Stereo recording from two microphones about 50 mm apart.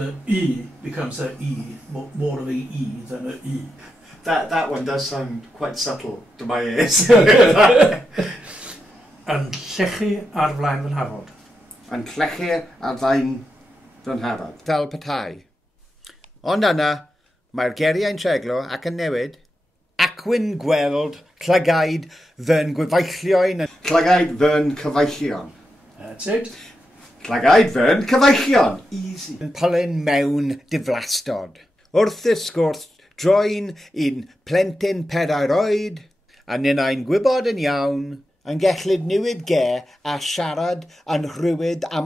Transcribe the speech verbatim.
E becomes a E, more of a E than a E. That that one does sound quite subtle to my ears. Yn llechu ar flaen fy nhafod. Yn llechu ar flaen fy nhafod. Fel petai. Ond yna, mae'r geriau'n treglo ac yn newid. Acwyn gweld llygaid fy'n gwyfaillio'n... Llygaid fy'n cyfaillion. That's it. Llygaid fy'n cyfaillion. Easy. Yn pylyn mewn diflastod. Wrth y sgwrs droi'n un plentyn pedair oed, a ninnau'n gwybod yn iawn, yn gellid newid ge a siarad yn rhywyd am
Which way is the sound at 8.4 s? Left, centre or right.
Right.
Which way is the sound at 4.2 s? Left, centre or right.
Centre.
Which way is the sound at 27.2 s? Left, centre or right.
Centre.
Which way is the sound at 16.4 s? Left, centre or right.
Centre.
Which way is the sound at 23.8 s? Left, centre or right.
Centre.